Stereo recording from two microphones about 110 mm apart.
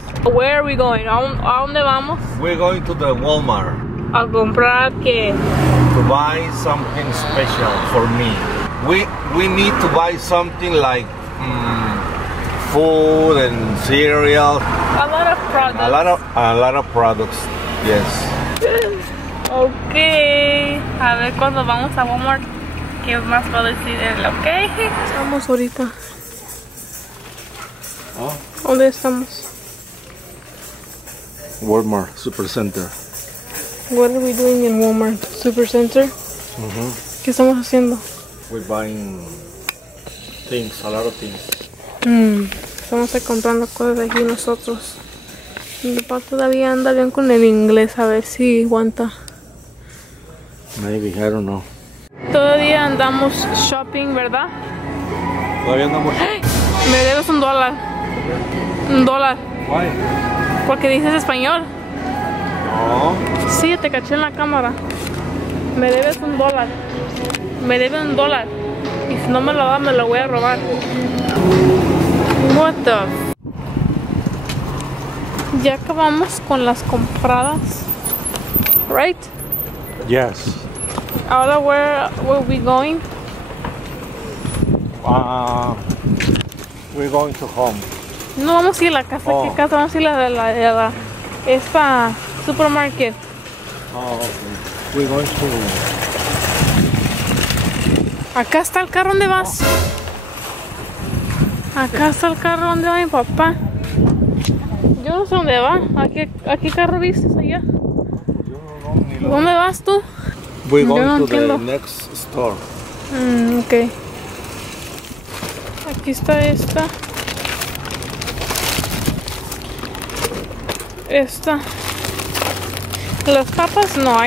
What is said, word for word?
Where are we going? ¿A dónde vamos? We're going to the Walmart. ¿A comprar qué? To buy something special for me. We we need to buy something like um, food and cereal. A lot of products. A lot of a lot of products. Yes. Okay. A ver cuando vamos a Walmart qué más puedo decir él, ¿ok? Estamos ahorita. Oh. ¿Dónde estamos? Walmart Supercenter. What are we doing in Walmart Supercenter? Mm-hmm. ¿Qué estamos haciendo? We're buying things, a lot of things. Mm, estamos comprando cosas de aquí nosotros. Mi papá todavía anda bien con el inglés, a ver si aguanta. Maybe, I don't know. Todavía andamos shopping, ¿verdad? Todavía andamos. Me debes un dólar. Un dólar. Why? Porque dices español. No. Sí, te caché en la cámara. Me debes un dólar. Me debe un dólar. Y si no me lo da, me lo voy a robar. What the? Ya acabamos con las compradas. Right? Yes. Ahora, where were we going? Uh, we're going to home. No vamos a ir a la casa. Oh. ¿Qué casa? Vamos a ir a la, la, la, la esta supermarket. Oh, okay. We're going to. Acá está el carro. ¿Dónde vas? Oh. Acá está el carro. ¿Dónde va mi papá? Yo no sé dónde va. ¿A qué, a qué carro viste allá? Yo no, no, ni lo... ¿Dónde vas tú? We're going no to entiendo. The next store. Mm, ok. Aquí está esta. Esta. Las papas no hay.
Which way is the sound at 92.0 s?
20° left (ahead or behind).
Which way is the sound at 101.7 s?
15° left (ahead or behind).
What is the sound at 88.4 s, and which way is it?
Speech, centre (ahead or behind).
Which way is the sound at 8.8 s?
Centre (ahead or behind).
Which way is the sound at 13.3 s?
Centre (ahead or behind).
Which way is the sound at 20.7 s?
Centre (ahead or behind).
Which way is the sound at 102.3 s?
Centre (ahead or behind).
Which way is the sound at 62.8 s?
Centre (ahead or behind).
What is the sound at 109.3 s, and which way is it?
Speech, centre (ahead or behind).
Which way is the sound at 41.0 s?
30° right (ahead or behind).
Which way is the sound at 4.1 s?
5° left (ahead or behind).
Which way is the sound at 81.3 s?
5° right (ahead or behind).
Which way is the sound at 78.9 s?
Centre (ahead or behind).